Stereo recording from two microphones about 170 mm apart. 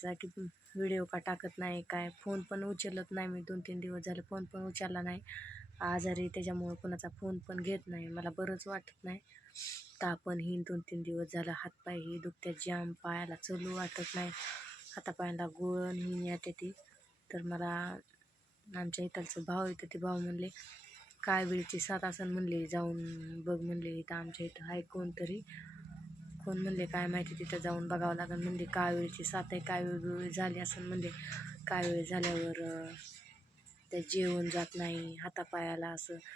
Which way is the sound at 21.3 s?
15° left (ahead or behind).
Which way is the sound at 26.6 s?
10° left (ahead or behind).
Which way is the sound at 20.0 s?
10° right (ahead or behind).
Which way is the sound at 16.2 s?
5° left (ahead or behind).